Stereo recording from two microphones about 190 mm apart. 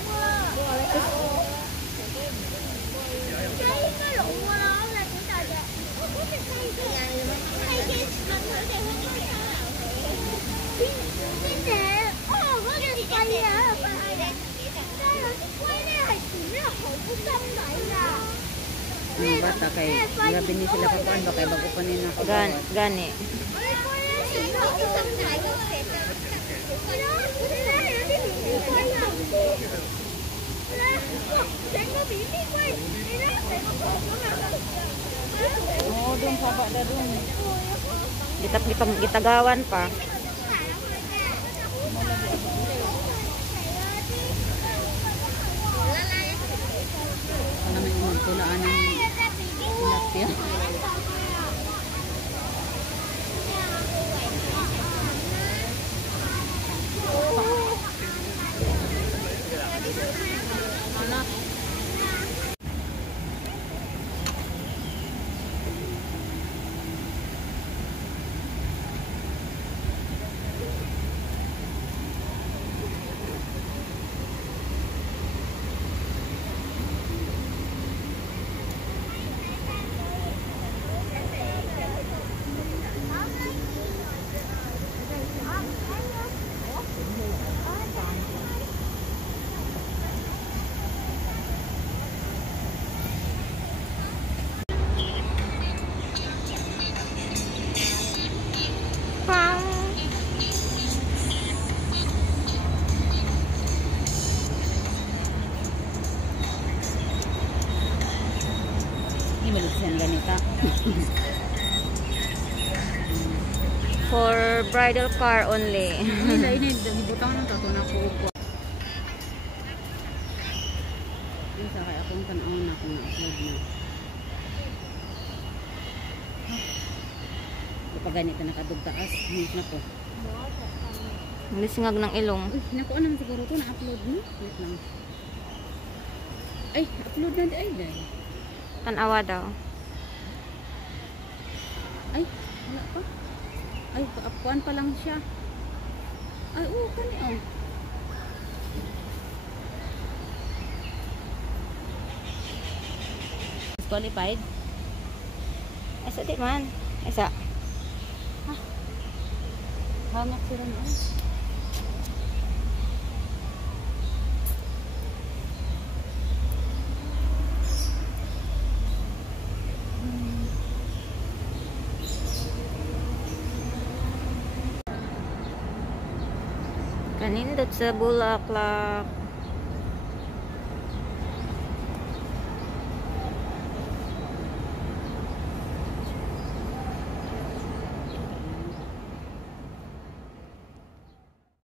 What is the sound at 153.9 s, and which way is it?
Speech, 25° right (ahead or behind).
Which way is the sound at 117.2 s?
60° left (ahead or behind).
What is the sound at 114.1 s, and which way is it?
Speech, centre (ahead or behind).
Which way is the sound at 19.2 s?
60° left (ahead or behind).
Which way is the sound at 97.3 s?
35° left (ahead or behind).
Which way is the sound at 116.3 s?
60° left (ahead or behind).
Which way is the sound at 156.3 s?
Centre (ahead or behind).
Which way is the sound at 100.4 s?
30° left (ahead or behind).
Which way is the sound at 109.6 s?
35° left (ahead or behind).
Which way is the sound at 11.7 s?
55° left (ahead or behind).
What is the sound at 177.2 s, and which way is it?
Speech, 5° right (ahead or behind).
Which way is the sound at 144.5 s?
60° left (ahead or behind).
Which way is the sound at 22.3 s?
5° right (ahead or behind).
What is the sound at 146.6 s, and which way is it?
Speech, 60° left (ahead or behind).